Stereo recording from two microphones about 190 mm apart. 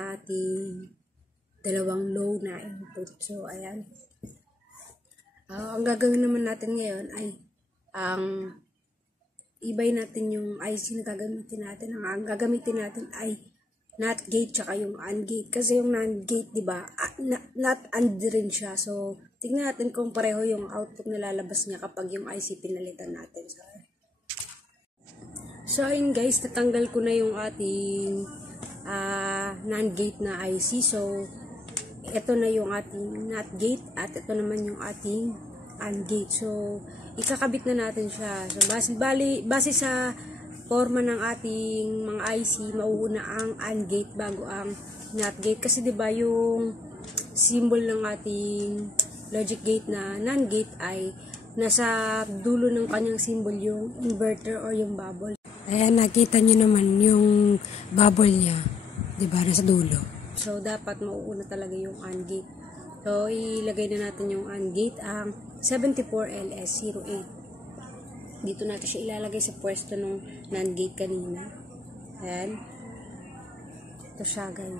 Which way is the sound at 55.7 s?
35° left (ahead or behind).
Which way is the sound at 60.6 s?
Centre (ahead or behind).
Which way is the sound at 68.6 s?
5° right (ahead or behind).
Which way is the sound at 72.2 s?
5° right (ahead or behind).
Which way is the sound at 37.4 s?
5° right (ahead or behind).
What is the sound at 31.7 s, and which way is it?
Speech, centre (ahead or behind).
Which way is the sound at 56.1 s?
35° left (ahead or behind).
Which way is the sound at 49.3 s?
5° right (ahead or behind).